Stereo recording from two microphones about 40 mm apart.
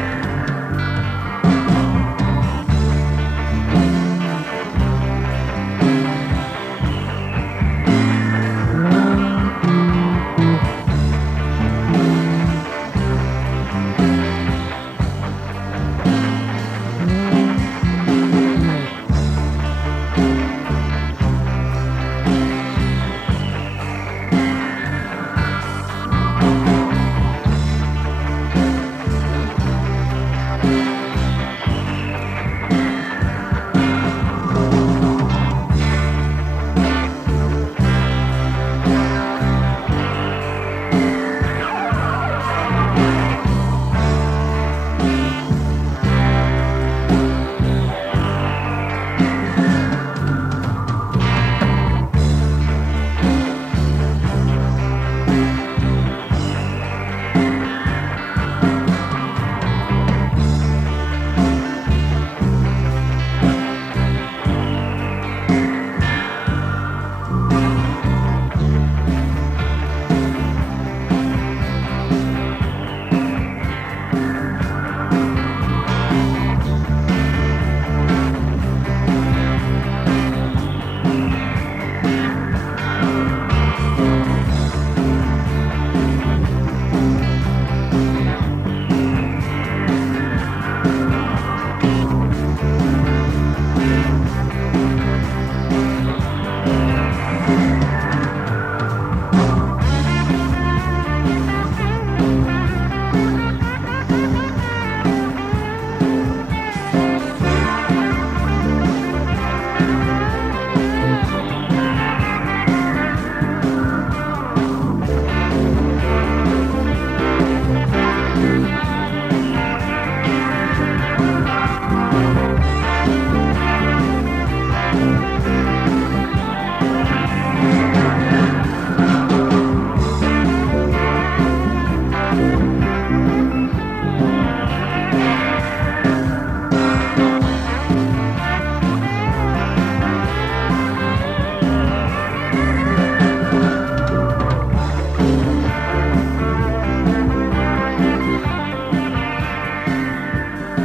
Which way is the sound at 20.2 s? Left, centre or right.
Left.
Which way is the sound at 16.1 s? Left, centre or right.
Left.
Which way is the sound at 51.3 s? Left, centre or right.
Left.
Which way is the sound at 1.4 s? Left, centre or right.
Left.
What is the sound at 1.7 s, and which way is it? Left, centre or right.
Music, left.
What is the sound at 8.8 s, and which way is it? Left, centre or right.
Music, left.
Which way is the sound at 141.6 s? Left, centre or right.
Left.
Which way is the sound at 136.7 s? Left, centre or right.
Left.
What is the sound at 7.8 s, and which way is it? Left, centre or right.
Music, left.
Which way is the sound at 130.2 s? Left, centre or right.
Left.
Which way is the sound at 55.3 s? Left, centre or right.
Left.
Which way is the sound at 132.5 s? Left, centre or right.
Left.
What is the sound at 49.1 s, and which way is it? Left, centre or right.
Music, left.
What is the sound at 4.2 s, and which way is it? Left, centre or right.
Music, left.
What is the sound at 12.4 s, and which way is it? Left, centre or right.
Music, left.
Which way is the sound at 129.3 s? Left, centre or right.
Left.